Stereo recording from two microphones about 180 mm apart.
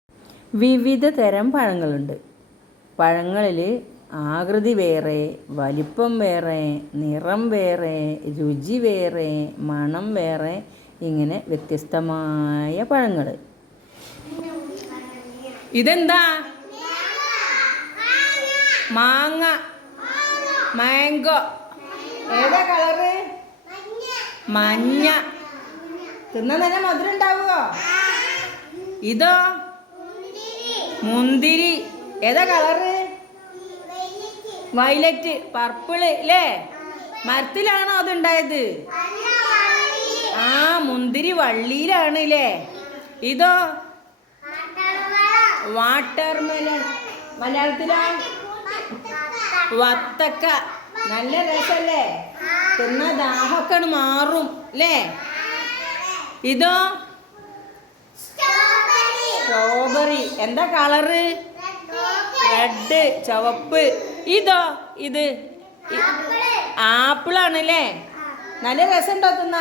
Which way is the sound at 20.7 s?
15° left (ahead or behind).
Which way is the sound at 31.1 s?
10° left (ahead or behind).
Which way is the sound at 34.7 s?
15° left (ahead or behind).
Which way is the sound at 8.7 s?
20° right (ahead or behind).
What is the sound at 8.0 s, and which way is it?
A woman's voice, 10° left (ahead or behind).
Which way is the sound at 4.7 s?
15° right (ahead or behind).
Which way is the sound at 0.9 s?
15° right (ahead or behind).